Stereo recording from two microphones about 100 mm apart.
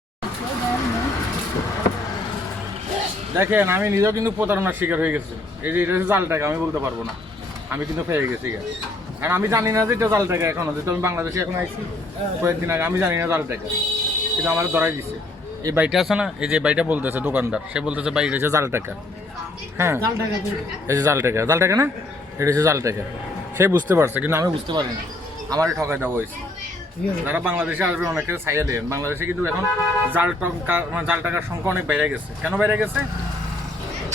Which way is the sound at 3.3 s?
25° right (ahead or behind).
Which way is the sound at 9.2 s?
25° right (ahead or behind).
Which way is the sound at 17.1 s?
15° right (ahead or behind).